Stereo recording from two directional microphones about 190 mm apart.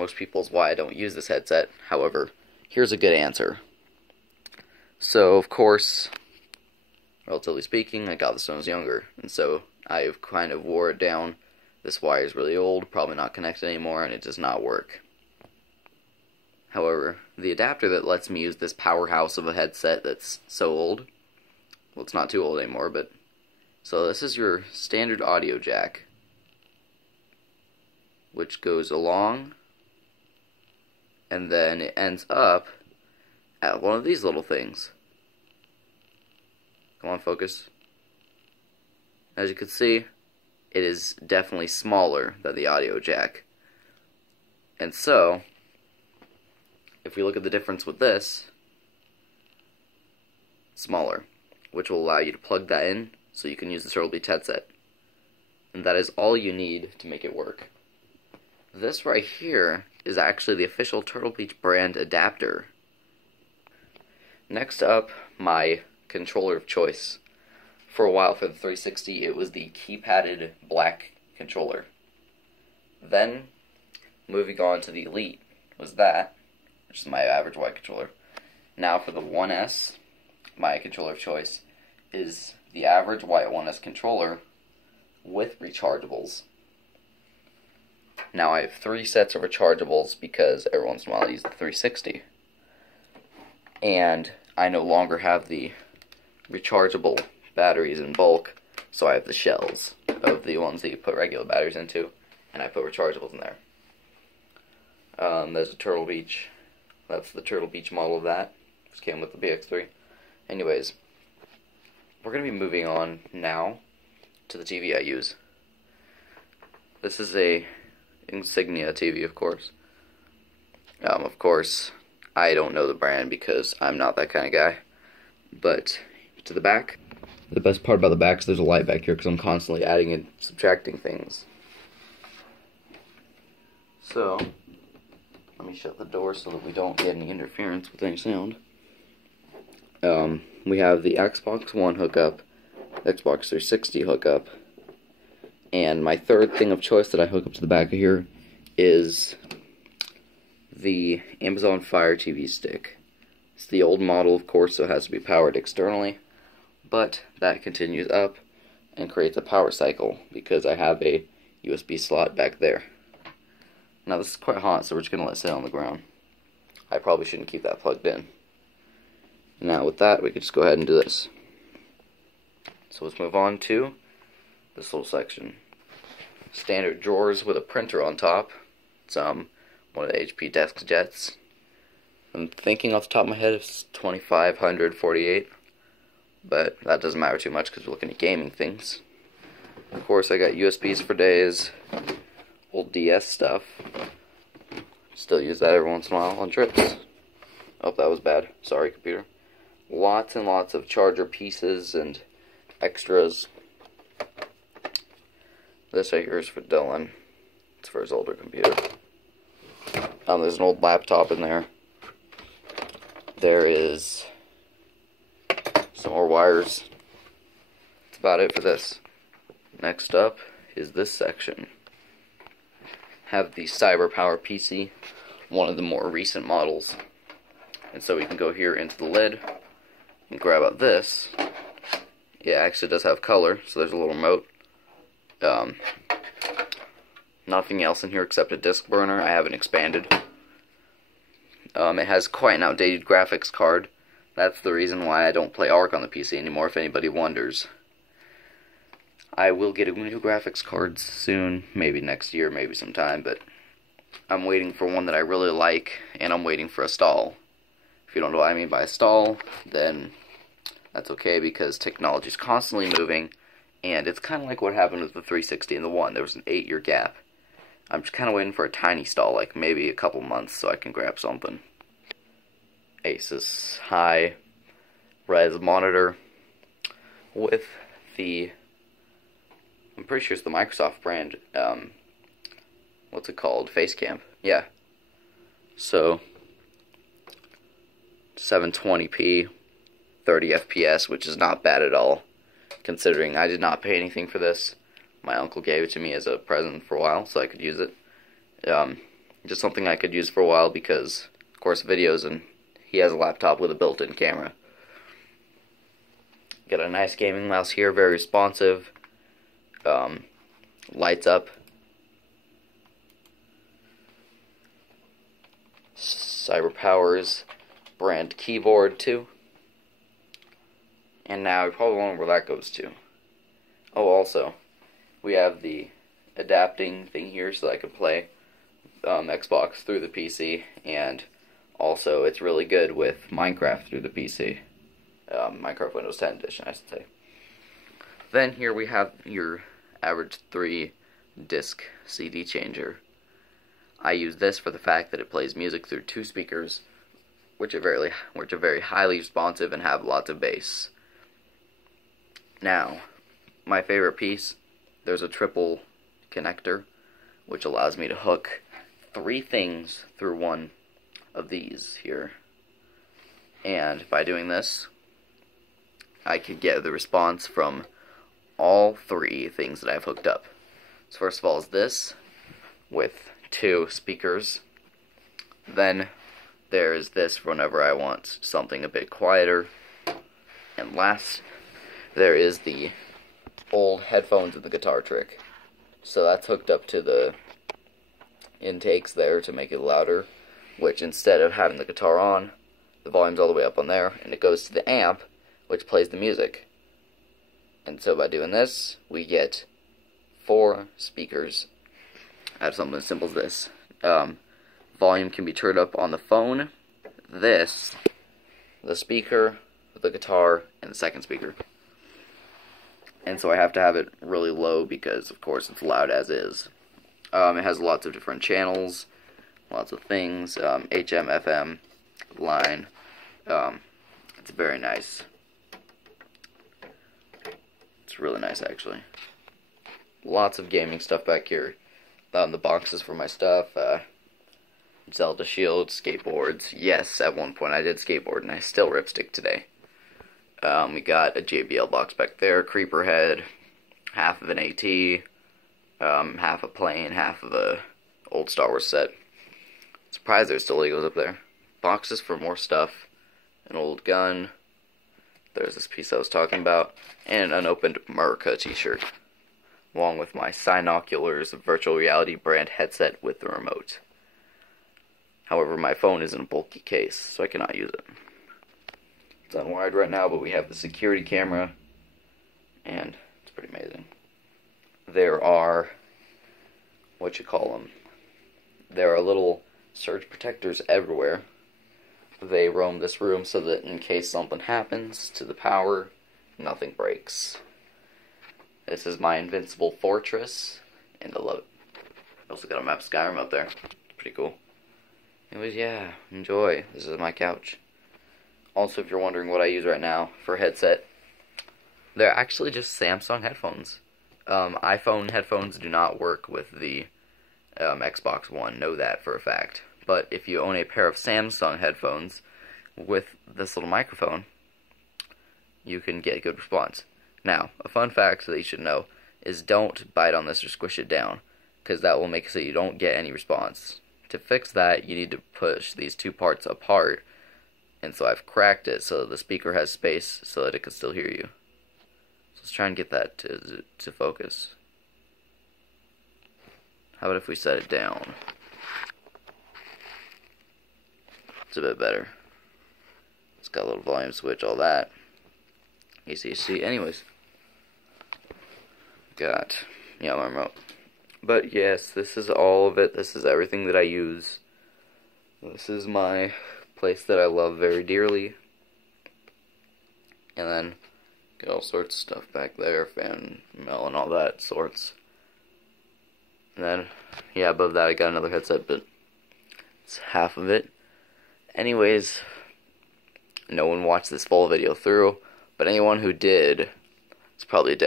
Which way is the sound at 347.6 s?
5° right (ahead or behind).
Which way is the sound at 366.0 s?
Centre (ahead or behind).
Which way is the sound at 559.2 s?
15° left (ahead or behind).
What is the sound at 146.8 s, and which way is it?
Speech, 30° left (ahead or behind).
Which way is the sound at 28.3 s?
20° left (ahead or behind).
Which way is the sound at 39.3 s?
15° left (ahead or behind).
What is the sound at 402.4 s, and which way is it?
Speech, centre (ahead or behind).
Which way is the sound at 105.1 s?
10° left (ahead or behind).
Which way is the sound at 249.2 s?
5° left (ahead or behind).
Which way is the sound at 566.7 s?
10° left (ahead or behind).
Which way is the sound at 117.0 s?
10° left (ahead or behind).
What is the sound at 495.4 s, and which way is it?
Speech, 5° left (ahead or behind).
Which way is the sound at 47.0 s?
15° left (ahead or behind).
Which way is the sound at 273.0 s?
5° left (ahead or behind).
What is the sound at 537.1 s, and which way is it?
Speech, 15° left (ahead or behind).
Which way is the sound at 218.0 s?
Centre (ahead or behind).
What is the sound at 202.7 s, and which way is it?
Speech, 10° right (ahead or behind).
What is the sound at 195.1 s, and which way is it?
Speech, 5° right (ahead or behind).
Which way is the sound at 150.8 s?
10° left (ahead or behind).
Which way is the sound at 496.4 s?
5° right (ahead or behind).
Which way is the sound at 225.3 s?
35° right (ahead or behind).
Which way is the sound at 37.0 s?
15° left (ahead or behind).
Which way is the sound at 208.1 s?
10° right (ahead or behind).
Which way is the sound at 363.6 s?
10° left (ahead or behind).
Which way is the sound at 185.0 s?
5° left (ahead or behind).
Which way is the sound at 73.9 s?
10° left (ahead or behind).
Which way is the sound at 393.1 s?
25° left (ahead or behind).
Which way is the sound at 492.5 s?
10° left (ahead or behind).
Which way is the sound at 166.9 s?
10° right (ahead or behind).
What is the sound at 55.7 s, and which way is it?
Speech, 15° left (ahead or behind).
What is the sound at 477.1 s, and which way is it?
Speech, centre (ahead or behind).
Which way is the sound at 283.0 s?
5° left (ahead or behind).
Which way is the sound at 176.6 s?
5° left (ahead or behind).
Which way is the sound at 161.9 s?
Centre (ahead or behind).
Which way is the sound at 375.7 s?
Centre (ahead or behind).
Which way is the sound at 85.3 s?
15° left (ahead or behind).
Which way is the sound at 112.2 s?
10° left (ahead or behind).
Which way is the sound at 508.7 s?
10° left (ahead or behind).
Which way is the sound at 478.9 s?
10° left (ahead or behind).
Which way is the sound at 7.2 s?
20° left (ahead or behind).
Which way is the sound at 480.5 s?
10° right (ahead or behind).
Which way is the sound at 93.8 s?
10° right (ahead or behind).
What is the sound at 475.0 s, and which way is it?
Speech, 5° left (ahead or behind).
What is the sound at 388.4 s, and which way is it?
Speech, 30° left (ahead or behind).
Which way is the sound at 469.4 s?
15° left (ahead or behind).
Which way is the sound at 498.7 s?
10° left (ahead or behind).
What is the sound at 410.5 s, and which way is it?
Speech, centre (ahead or behind).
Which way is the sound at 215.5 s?
15° right (ahead or behind).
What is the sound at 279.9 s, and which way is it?
Speech, 10° left (ahead or behind).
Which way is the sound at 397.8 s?
25° left (ahead or behind).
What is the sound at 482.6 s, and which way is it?
Speech, 10° right (ahead or behind).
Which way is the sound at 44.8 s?
15° left (ahead or behind).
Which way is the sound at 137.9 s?
Centre (ahead or behind).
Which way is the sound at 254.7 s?
5° left (ahead or behind).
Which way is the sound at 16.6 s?
20° left (ahead or behind).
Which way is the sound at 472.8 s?
10° left (ahead or behind).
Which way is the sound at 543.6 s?
5° left (ahead or behind).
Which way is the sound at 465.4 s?
10° left (ahead or behind).